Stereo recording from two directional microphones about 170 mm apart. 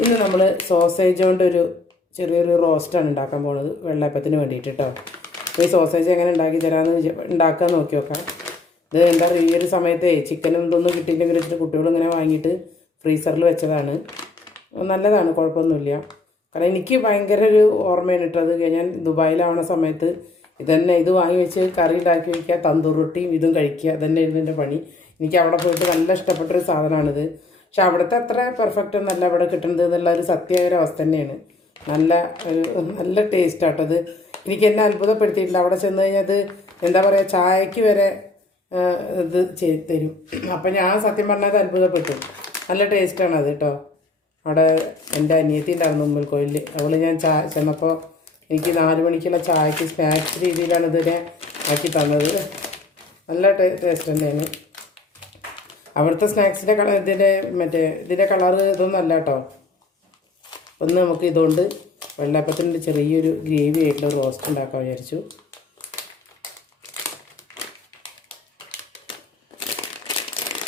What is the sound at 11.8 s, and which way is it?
Speech, 40° left (ahead or behind).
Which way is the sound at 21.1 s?
35° left (ahead or behind).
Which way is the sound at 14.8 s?
40° left (ahead or behind).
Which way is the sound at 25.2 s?
60° left (ahead or behind).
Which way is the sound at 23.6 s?
45° left (ahead or behind).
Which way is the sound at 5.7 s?
35° left (ahead or behind).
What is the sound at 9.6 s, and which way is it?
Speech, 35° left (ahead or behind).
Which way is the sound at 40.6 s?
55° left (ahead or behind).